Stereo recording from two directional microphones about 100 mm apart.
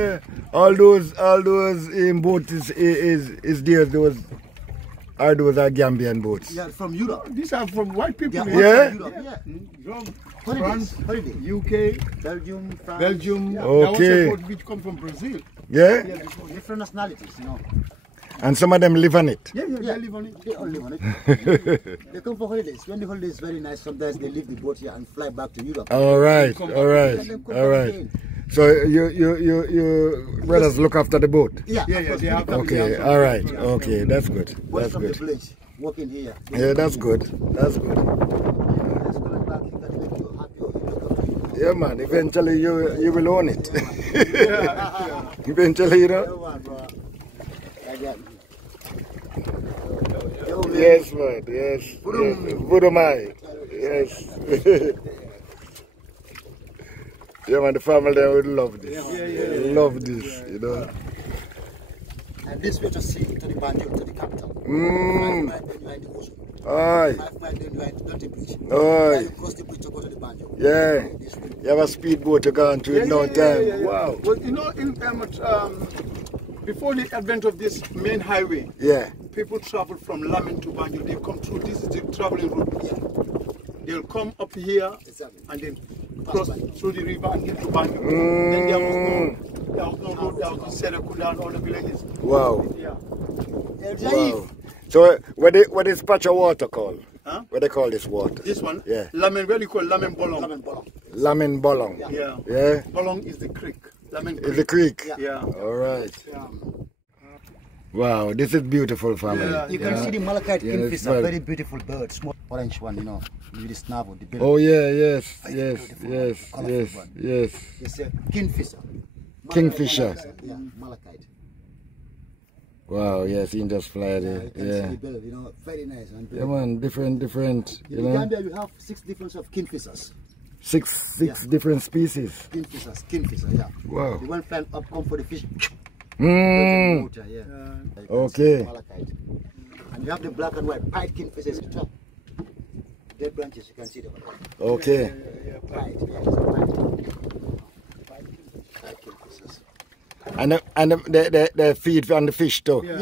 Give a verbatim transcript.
All those, all those um, boats is, is, is there, those, are those are Gambian boats? Yeah, from Europe. No, these are from white people. Yeah? Yeah? Europe, yeah. yeah. From France, Holiday. U K, Belgium, France. Belgium. Yeah. Okay. Boat which come from Brazil. Yeah? Yeah, different nationalities, you know. And some of them live on it? Yeah, yeah, yeah. They live on it. They all live on it. They come for holidays. When the holiday is very nice, sometimes they leave the boat here and fly back to Europe. All right, all right, all right. So you, you, you, you brothers look after the boat? Yeah, yeah, yeah. They have okay, all right, okay, that's good. That's good. The village, working here. Yeah, that's good. That's good. Yeah, man. Eventually, you you will own it. Yeah. Eventually, you know. Yes, man. Yes. Budumai. Yes. Yeah, man. The family they would love this. Yeah, yeah, yeah. Love this, you know. And this way to see to the Banjul, to the capital. Mm. Five miles behind the ocean. Aye. Five miles behind the bridge. Aye. You cross the bridge to go to the Banjul. Yeah. You have a speedboat to go through yeah, in no yeah, time. Yeah, yeah, yeah. Wow. Well, you know, in um, um, before the advent of this main highway, yeah, people travel from Lamin to Banjul. They come through. This is the traveling route. Yeah. They'll come up here exactly. and then cross through the river and get to Banjul. Mm. Then there was no, there was no road. There was no Serekunda and all the villages. Wow. Yeah. Wow. So, what is what is patch of water called? Huh? What they call this water? This one? Yeah. Lamin, what do you call Lamin Bolong? Lamin Bolong. Lamin Bolong. Yeah. Yeah. yeah. Bolong is the creek. Lamin Creek. Is the creek? Yeah. yeah. All right. Yeah. Wow, this is beautiful, family. Yeah, you can yeah. see the Malachite yeah, kingfish, a very beautiful bird, small orange one, you know, with the snavel, the bill. Oh yeah, yes, very yes, yes, yes, one. yes. It's a kingfisher. Kingfisher. Yeah, Malachite. Wow, yes, he just fly there. Yeah, yeah. The bill, you know, very nice. And yeah, man, different, different. In you Gambia, know? you have six different of kingfishers. Six, six yeah. different species. Kingfishers, kingfisher, yeah. Wow. The one flying up, come for the fish. Mm. Water, yeah. Uh, okay. And you have the black and white pied kingfishers at the top. Dead branches, you can see them. Okay. Yeah, yeah, yeah, pied, yeah, pied. Pied kingfishers. And the, and the, the, the feed on the fish too. Yeah.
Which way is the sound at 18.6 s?
Centre (ahead or behind).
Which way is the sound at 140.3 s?
30° right (ahead or behind).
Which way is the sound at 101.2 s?
40° left (ahead or behind).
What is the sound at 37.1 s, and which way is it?
Speech, 10° left (ahead or behind).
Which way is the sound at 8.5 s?
10° right (ahead or behind).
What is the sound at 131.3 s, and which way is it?
Speech, 20° left (ahead or behind).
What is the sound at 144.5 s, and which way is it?
Speech, 25° right (ahead or behind).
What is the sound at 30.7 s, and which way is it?
Speech, 20° left (ahead or behind).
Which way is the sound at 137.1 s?
15° left (ahead or behind).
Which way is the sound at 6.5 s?
45° left (ahead or behind).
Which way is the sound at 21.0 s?
15° right (ahead or behind).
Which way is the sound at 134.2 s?
35° right (ahead or behind).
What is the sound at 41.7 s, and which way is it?
Speech, 15° left (ahead or behind).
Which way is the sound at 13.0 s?
90° left.